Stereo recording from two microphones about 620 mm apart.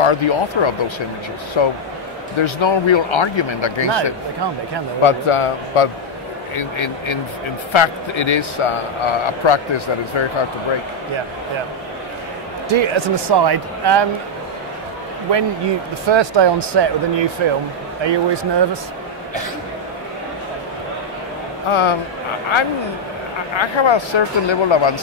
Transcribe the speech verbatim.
are the author of those images. So there's no real argument against no, it. No, they can't, they can. They but uh, but in, in, in, in fact, it is uh, a practice that is very hard to break. Yeah, yeah. Do you, as an aside, um, when you, the first day on set with a new film, are you always nervous? um, I'm, I have a certain level of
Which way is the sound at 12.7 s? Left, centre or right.
Right.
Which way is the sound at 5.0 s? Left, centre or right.
Left.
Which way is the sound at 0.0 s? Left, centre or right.
Left.